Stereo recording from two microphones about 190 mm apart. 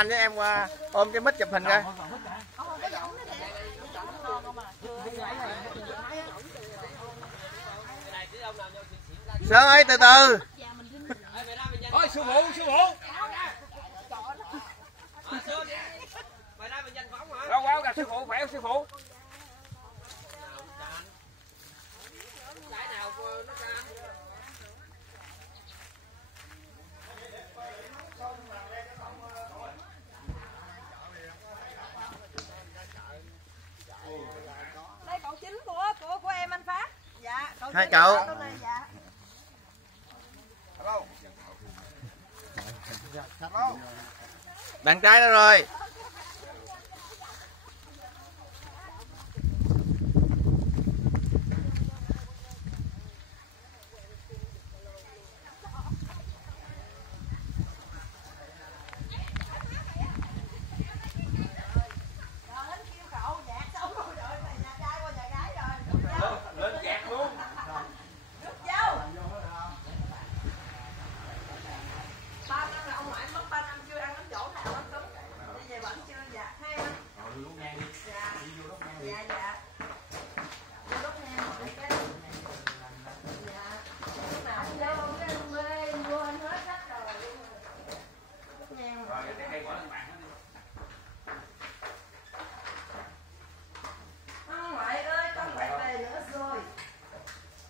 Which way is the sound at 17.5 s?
10° left (ahead or behind).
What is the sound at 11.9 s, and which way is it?
A man's voice, 40° left (ahead or behind).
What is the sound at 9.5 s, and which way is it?
A man's voice, 10° right (ahead or behind).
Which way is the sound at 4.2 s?
Centre (ahead or behind).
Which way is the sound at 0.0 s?
10° right (ahead or behind).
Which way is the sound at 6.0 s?
15° left (ahead or behind).